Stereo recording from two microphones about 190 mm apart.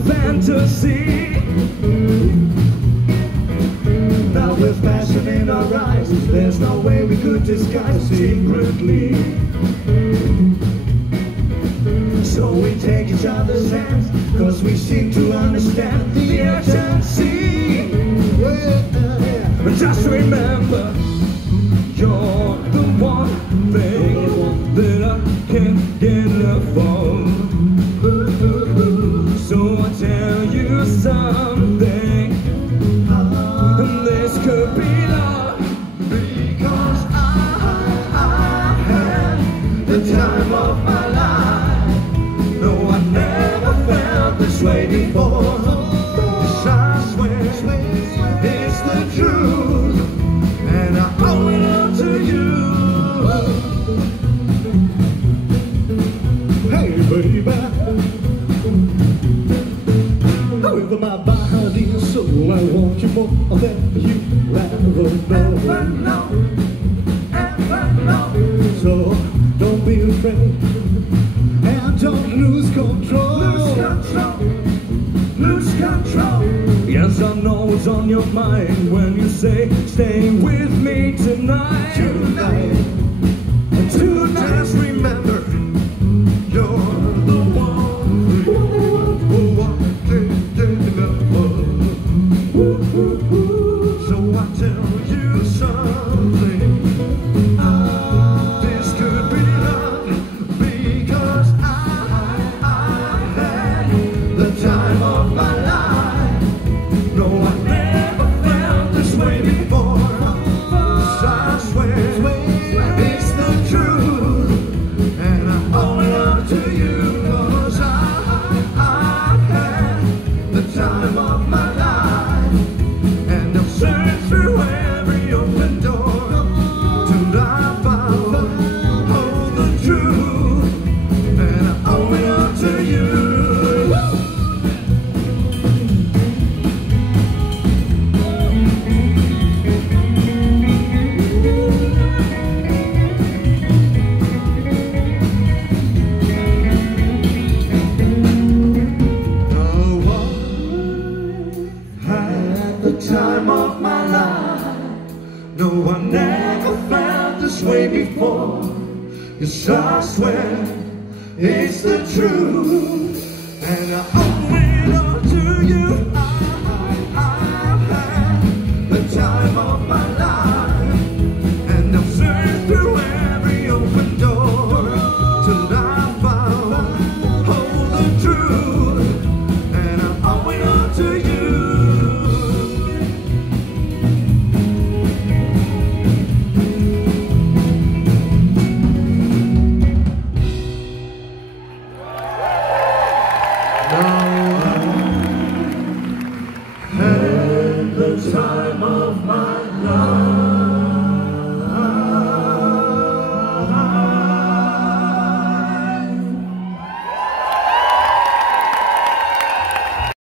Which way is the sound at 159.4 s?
60° right (ahead or behind).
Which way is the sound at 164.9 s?
60° right (ahead or behind).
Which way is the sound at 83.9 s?
60° right (ahead or behind).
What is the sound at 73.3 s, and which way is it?
Music, 60° right (ahead or behind).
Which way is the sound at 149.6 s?
60° right (ahead or behind).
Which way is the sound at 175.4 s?
60° right (ahead or behind).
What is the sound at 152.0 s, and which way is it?
Music, 60° right (ahead or behind).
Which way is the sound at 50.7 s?
55° right (ahead or behind).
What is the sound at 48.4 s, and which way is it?
Music, 55° right (ahead or behind).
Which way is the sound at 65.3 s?
60° right (ahead or behind).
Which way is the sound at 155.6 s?
60° right (ahead or behind).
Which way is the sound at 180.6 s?
65° right (ahead or behind).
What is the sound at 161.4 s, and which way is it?
Music, 60° right (ahead or behind).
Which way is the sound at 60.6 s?
60° right (ahead or behind).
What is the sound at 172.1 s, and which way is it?
Music, 65° right (ahead or behind).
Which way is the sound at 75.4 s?
60° right (ahead or behind).